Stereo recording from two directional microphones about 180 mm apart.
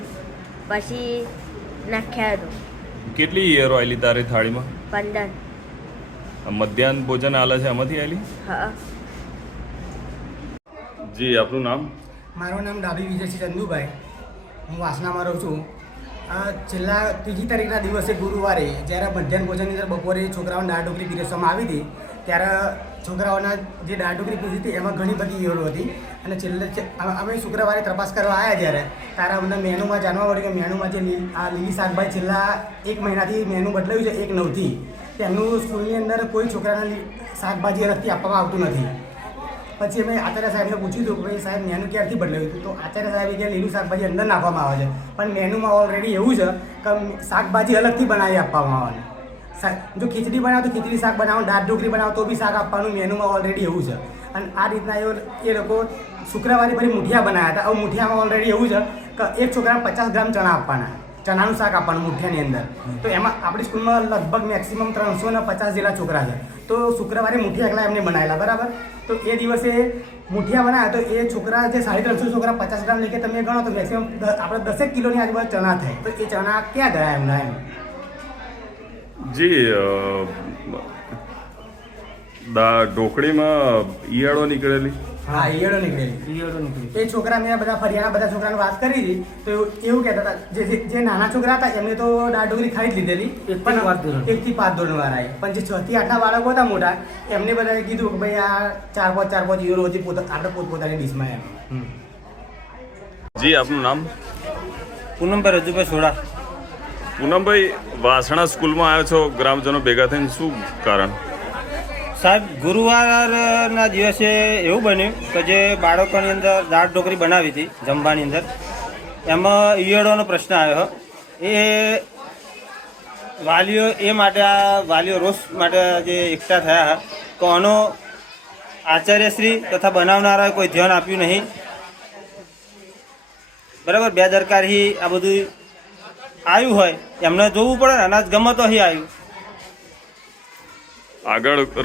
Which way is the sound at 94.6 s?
15° right (ahead or behind).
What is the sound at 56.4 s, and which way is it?
Speech, 15° right (ahead or behind).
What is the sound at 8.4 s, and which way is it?
A man's voice, 10° right (ahead or behind).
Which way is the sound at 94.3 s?
15° right (ahead or behind).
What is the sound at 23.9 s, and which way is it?
A man's voice, 10° right (ahead or behind).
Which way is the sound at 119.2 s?
10° right (ahead or behind).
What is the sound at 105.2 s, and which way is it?
A man's voice, 10° right (ahead or behind).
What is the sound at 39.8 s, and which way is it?
A man's voice, 15° right (ahead or behind).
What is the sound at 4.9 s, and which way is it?
A man's voice, 5° right (ahead or behind).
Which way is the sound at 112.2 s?
10° right (ahead or behind).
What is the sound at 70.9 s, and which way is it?
A woman's voice, 15° right (ahead or behind).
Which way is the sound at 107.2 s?
10° right (ahead or behind).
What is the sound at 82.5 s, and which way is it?
A woman's voice, 15° right (ahead or behind).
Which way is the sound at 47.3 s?
15° right (ahead or behind).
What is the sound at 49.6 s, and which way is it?
Speech, 15° right (ahead or behind).